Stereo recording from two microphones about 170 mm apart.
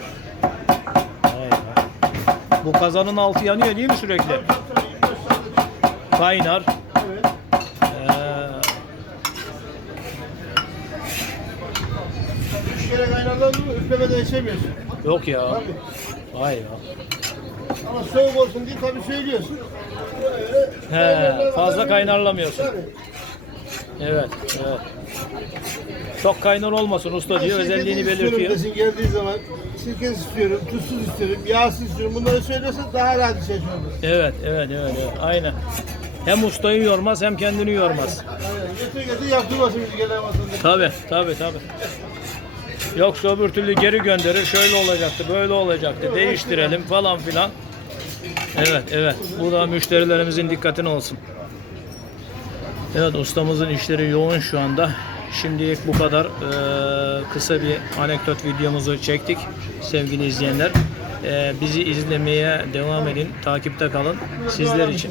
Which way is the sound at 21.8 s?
35° left (ahead or behind).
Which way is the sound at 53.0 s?
35° left (ahead or behind).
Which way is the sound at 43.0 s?
35° left (ahead or behind).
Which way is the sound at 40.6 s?
45° left (ahead or behind).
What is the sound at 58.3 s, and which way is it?
Speech, 45° left (ahead or behind).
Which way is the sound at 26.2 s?
35° left (ahead or behind).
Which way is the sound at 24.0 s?
35° left (ahead or behind).